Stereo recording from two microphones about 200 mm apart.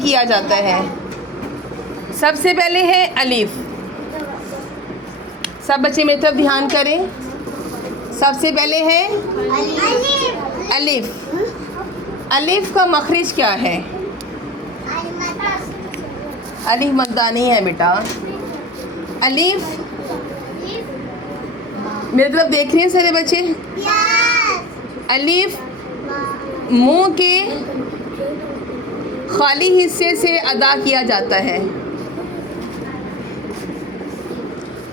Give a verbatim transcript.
किया जाता है। सबसे पहले है अलिफ। सब बच्चे मेरी तरफ ध्यान करें। सबसे पहले है अलिफ। अलिफ अलिफ का मखरिज क्या है? अलिफ मद्दा नहीं है बेटा। अलिफ मेरी तरफ देख रहे हैं सारे बच्चे? अलिफ मुंह के खाली हिस्से से अदा किया जाता है।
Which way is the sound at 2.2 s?
Centre (ahead or behind).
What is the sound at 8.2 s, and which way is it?
A woman's voice, 20° right (ahead or behind).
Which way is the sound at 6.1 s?
25° right (ahead or behind).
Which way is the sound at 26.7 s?
25° left (ahead or behind).